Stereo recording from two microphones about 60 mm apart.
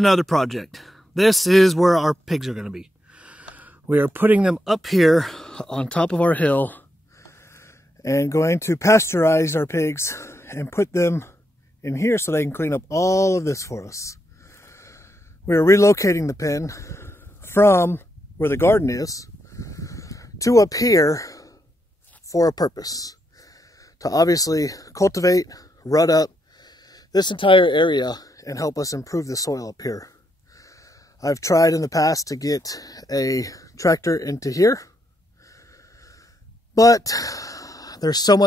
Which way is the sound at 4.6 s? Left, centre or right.
Centre.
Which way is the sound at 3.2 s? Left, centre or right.
Right.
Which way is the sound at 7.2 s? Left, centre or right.
Left.